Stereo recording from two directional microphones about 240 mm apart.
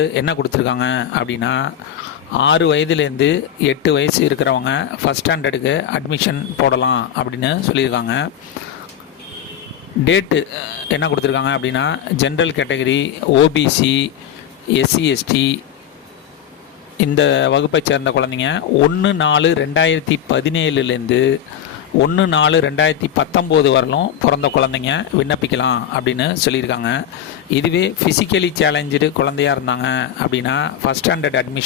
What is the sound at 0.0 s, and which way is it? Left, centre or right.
Speech, left.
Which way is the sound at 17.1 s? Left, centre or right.
Left.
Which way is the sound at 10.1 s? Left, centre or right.
Left.